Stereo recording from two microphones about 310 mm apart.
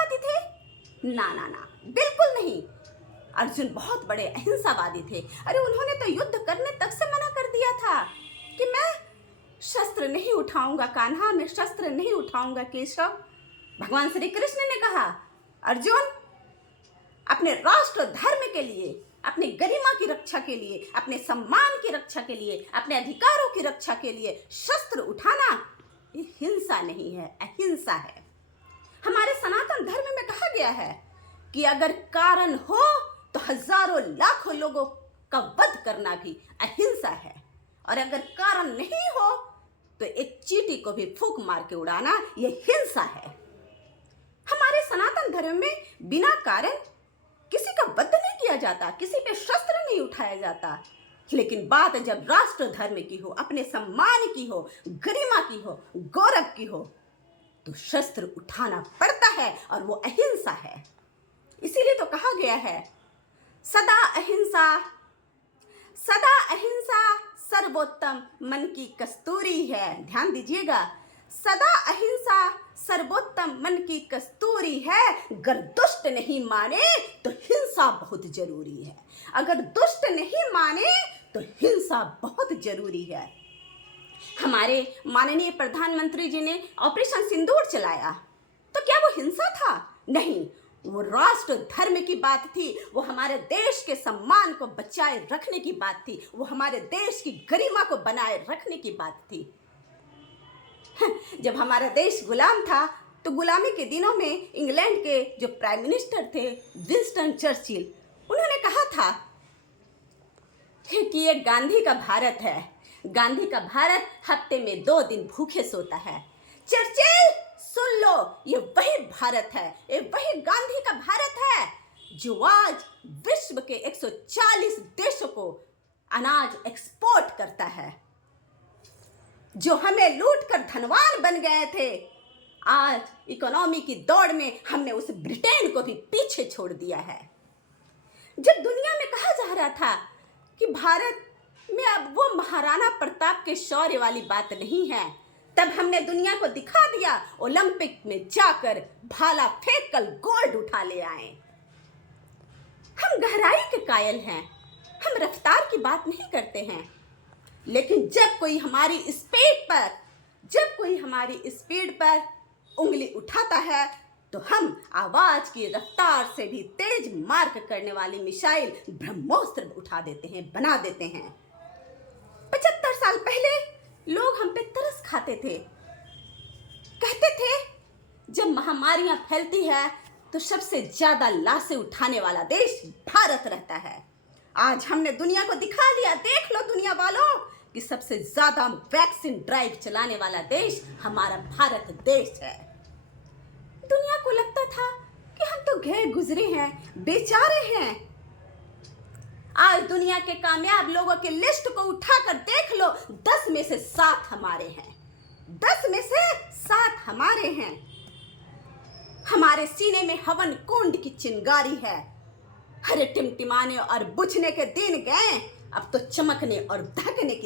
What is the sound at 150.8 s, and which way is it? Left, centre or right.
A woman's voice, centre.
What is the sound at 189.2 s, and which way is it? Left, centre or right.
A woman's voice, centre.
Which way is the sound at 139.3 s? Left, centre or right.
Centre.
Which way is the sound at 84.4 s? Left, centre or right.
Centre.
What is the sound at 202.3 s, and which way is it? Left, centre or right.
A woman's voice, centre.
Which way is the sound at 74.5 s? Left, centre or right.
Centre.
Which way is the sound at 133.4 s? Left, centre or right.
Centre.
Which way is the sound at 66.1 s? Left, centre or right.
Centre.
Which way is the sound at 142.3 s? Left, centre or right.
Centre.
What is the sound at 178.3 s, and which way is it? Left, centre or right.
A woman's voice, centre.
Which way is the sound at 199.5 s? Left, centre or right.
Centre.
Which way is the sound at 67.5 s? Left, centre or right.
Centre.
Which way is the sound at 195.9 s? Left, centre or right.
Centre.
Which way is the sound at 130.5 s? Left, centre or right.
Centre.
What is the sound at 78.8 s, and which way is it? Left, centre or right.
A woman's voice, centre.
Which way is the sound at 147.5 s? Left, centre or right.
Centre.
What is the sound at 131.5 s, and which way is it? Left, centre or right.
A man's voice, left.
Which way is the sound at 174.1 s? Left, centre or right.
Centre.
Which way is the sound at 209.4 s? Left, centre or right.
Centre.